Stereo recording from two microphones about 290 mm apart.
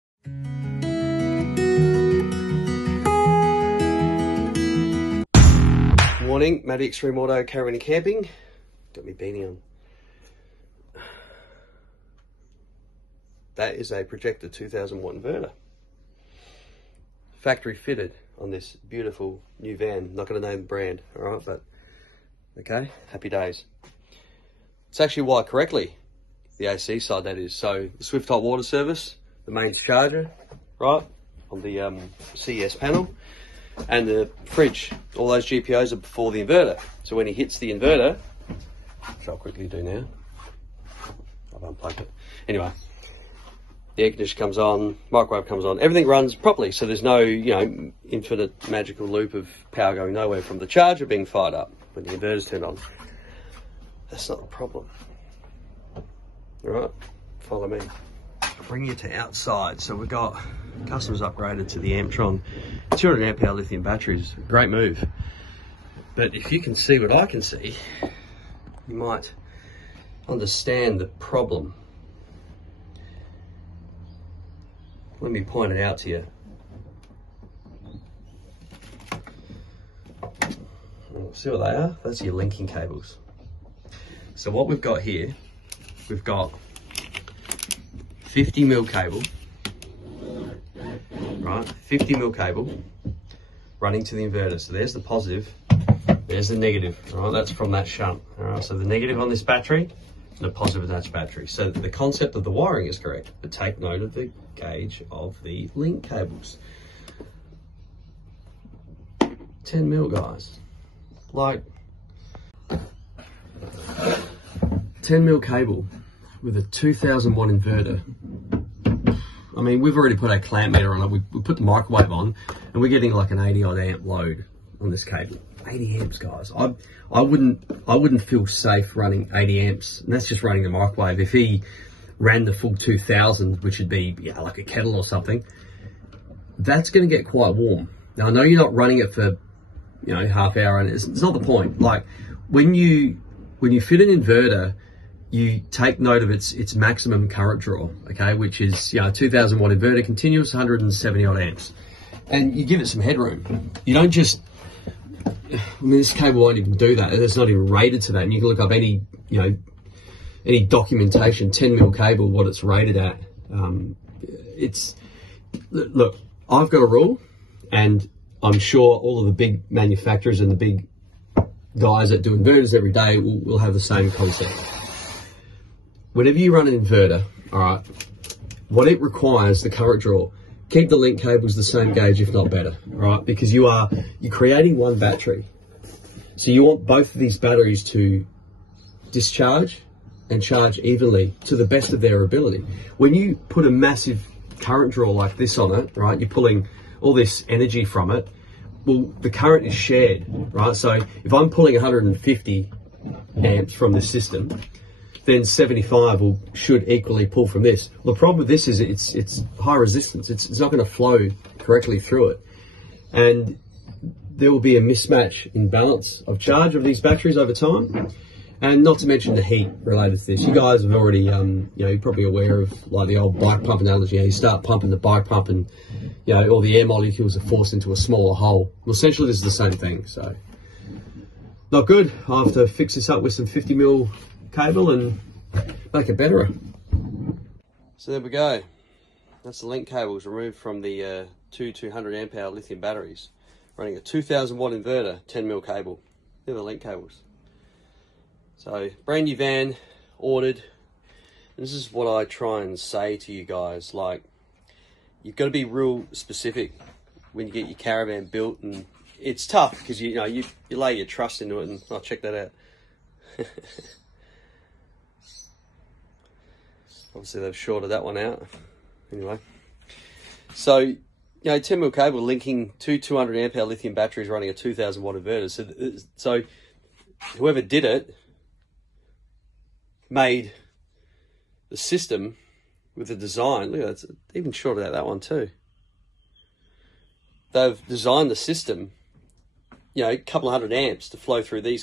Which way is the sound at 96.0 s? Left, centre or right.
Centre.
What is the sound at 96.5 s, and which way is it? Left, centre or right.
Speech, centre.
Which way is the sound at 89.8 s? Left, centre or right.
Centre.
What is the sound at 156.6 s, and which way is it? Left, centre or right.
Speech, centre.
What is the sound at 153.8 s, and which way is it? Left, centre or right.
Speech, centre.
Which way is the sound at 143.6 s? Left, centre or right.
Centre.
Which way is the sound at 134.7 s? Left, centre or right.
Centre.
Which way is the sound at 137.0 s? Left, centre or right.
Centre.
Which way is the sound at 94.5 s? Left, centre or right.
Centre.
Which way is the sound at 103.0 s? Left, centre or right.
Centre.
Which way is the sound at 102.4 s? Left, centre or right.
Centre.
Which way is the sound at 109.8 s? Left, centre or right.
Centre.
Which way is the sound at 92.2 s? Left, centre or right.
Centre.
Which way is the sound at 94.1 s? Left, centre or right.
Centre.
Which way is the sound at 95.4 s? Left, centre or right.
Centre.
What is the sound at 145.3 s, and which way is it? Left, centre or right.
Speech, centre.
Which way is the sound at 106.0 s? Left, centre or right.
Left.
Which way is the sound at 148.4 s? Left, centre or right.
Centre.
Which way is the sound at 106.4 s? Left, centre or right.
Left.